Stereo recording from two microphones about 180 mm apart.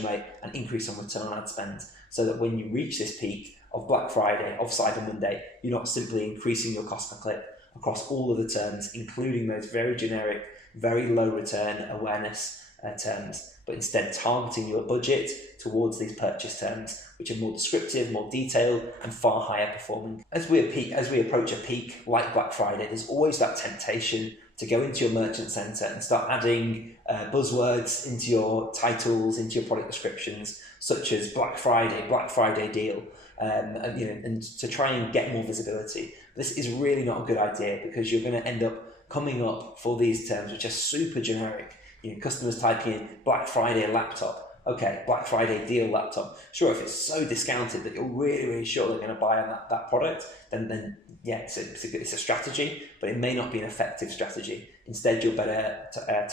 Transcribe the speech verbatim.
rate and increase on return on ad spend, so that when you reach this peak of Black Friday, of Cyber Monday, you're not simply increasing your cost per click across all of the terms, including those very generic, very low return awareness uh, terms, but instead targeting your budget towards these purchase terms, which are more descriptive, more detailed, and far higher performing. As we, peak, as we approach a peak like Black Friday, there's always that temptation to go into your merchant center and start adding uh, buzzwords into your titles, into your product descriptions, such as Black Friday, Black Friday deal, um, and, you know, and to try and get more visibility. This is really not a good idea, because you're going to end up coming up for these terms which are super generic. You know, customers typing in Black Friday laptop. Okay, Black Friday deal laptop. Sure, if it's so discounted that you're really, really sure they're going to buy on that, that product, then, then yeah, it's a, it's, a, it's a strategy, but it may not be an effective strategy. Instead, you're better to, uh,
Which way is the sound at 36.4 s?
50° left (ahead or behind).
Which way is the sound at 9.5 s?
45° left (ahead or behind).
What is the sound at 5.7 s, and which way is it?
Speech, 45° left (ahead or behind).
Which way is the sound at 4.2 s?
40° left (ahead or behind).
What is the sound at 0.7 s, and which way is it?
Speech, 55° left (ahead or behind).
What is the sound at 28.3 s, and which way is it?
Speech, 50° left (ahead or behind).